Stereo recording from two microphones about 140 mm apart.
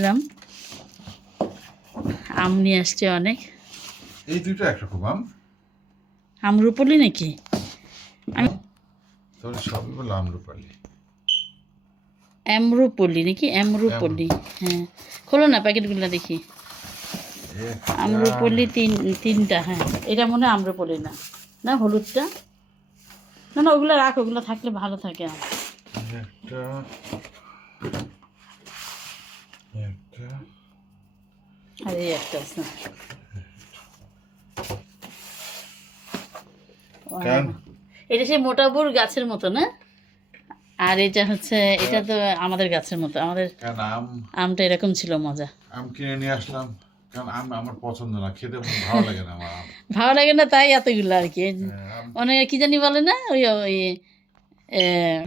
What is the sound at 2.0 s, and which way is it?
Speech, 10° right (ahead or behind).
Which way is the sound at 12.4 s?
5° right (ahead or behind).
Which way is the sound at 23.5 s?
15° right (ahead or behind).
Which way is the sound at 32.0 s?
5° right (ahead or behind).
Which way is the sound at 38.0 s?
10° right (ahead or behind).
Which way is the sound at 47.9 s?
Centre (ahead or behind).